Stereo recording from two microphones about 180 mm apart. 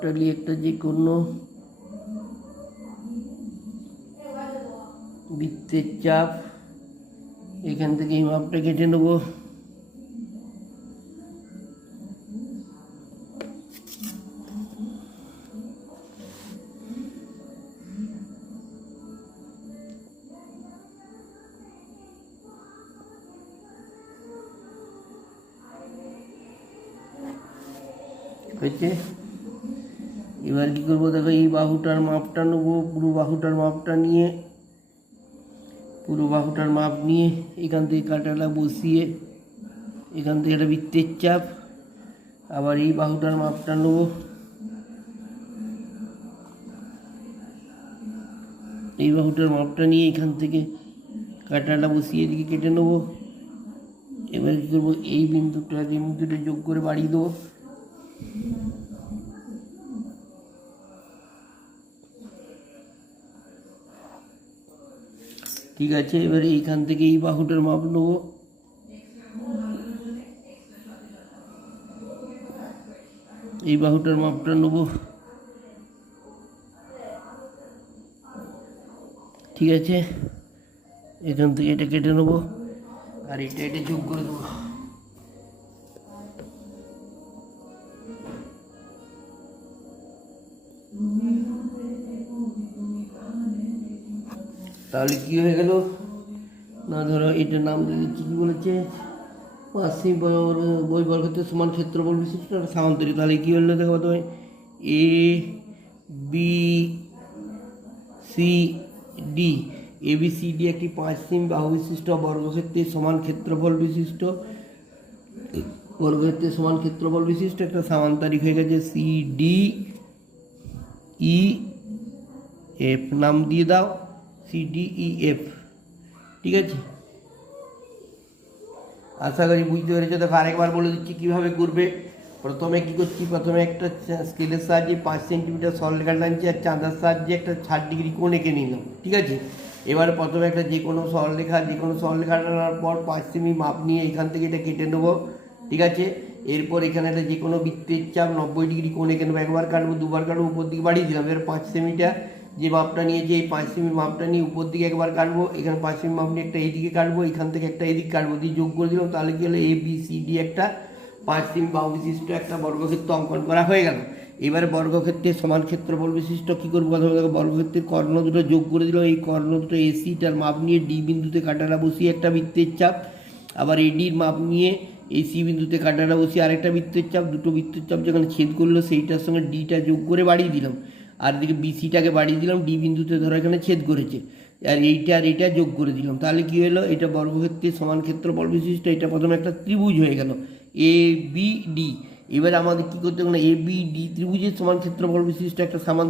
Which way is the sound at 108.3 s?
40° right (ahead or behind).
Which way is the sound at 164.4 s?
10° right (ahead or behind).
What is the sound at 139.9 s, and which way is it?
A man's voice, 20° right (ahead or behind).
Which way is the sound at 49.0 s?
45° right (ahead or behind).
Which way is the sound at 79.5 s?
45° right (ahead or behind).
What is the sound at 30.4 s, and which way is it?
Mantra, 15° right (ahead or behind).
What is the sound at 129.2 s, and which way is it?
A man's voice, 15° right (ahead or behind).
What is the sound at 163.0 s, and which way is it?
A man's voice, 5° left (ahead or behind).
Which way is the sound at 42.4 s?
10° right (ahead or behind).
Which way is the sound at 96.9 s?
30° right (ahead or behind).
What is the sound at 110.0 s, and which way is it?
Speech, 40° right (ahead or behind).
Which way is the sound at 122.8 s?
45° right (ahead or behind).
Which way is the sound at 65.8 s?
15° right (ahead or behind).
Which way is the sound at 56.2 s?
5° right (ahead or behind).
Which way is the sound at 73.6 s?
45° right (ahead or behind).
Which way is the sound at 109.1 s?
40° right (ahead or behind).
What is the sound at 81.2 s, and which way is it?
A man's voice, 55° right (ahead or behind).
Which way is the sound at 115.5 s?
45° right (ahead or behind).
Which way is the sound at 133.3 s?
20° right (ahead or behind).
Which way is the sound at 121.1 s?
50° right (ahead or behind).